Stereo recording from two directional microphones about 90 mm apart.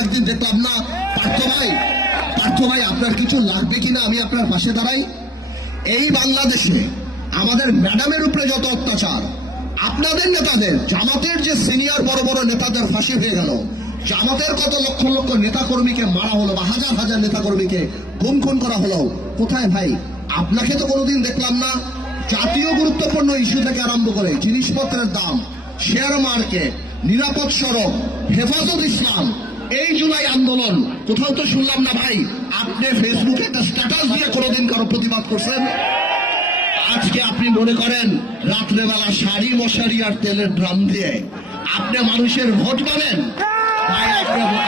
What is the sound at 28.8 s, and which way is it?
A man's voice, 25° right (ahead or behind).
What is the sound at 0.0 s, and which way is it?
A man's voice, 40° right (ahead or behind).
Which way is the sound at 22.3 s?
40° right (ahead or behind).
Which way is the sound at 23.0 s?
45° right (ahead or behind).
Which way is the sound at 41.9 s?
25° right (ahead or behind).